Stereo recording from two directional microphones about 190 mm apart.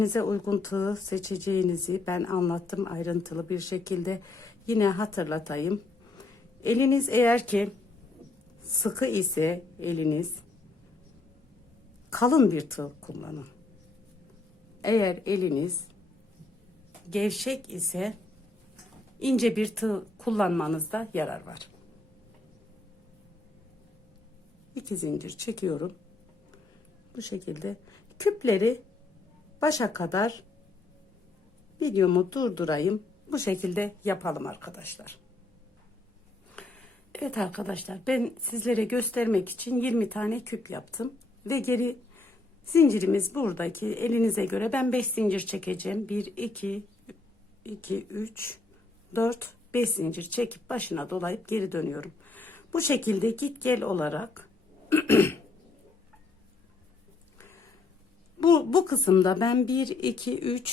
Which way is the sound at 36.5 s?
5° left (ahead or behind).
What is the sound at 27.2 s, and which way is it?
Speech, 20° left (ahead or behind).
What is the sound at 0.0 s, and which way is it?
Speech, 15° left (ahead or behind).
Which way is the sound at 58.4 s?
20° left (ahead or behind).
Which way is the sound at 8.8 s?
15° left (ahead or behind).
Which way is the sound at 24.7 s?
20° left (ahead or behind).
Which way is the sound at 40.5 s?
15° left (ahead or behind).